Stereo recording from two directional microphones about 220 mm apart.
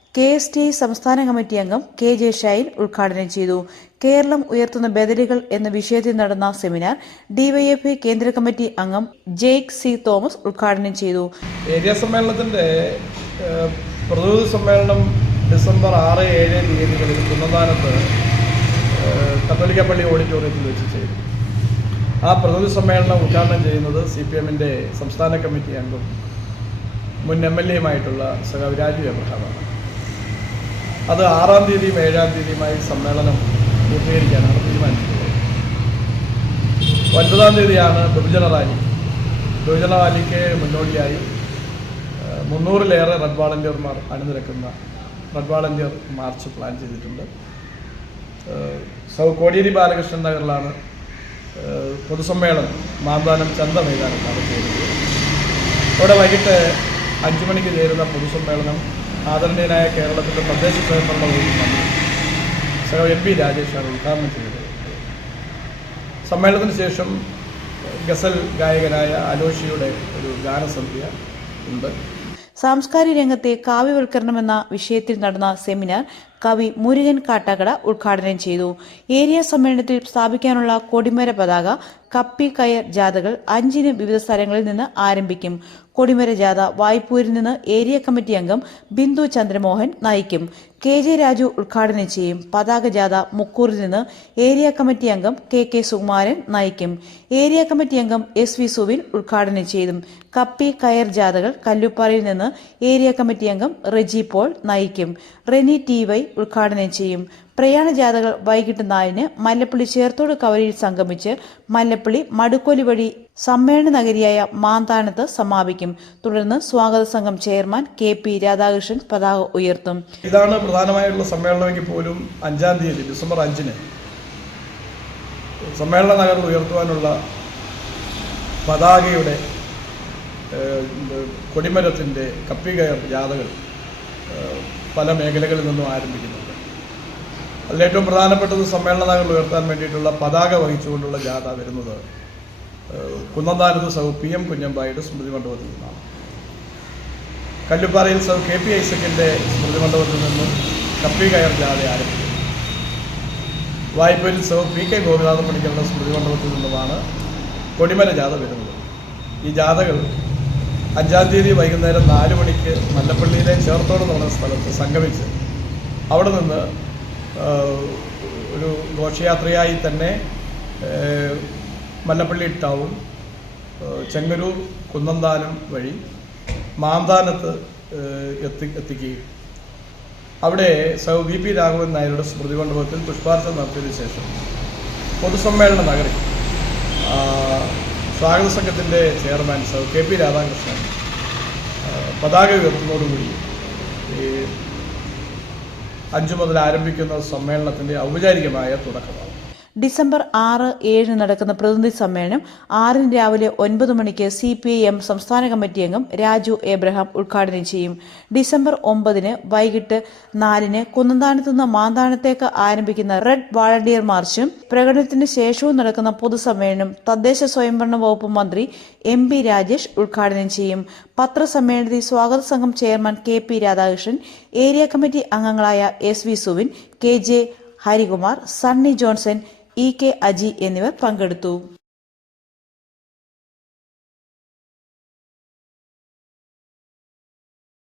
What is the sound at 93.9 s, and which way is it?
Speech, 20° left (ahead or behind).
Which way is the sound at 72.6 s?
20° left (ahead or behind).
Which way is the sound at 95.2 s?
20° left (ahead or behind).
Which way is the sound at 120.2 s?
10° right (ahead or behind).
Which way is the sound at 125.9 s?
10° right (ahead or behind).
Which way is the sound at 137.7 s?
10° right (ahead or behind).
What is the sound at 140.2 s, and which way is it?
A man's voice, 10° right (ahead or behind).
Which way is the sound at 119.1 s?
20° left (ahead or behind).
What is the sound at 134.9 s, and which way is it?
A man's voice, 10° right (ahead or behind).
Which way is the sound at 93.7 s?
Centre (ahead or behind).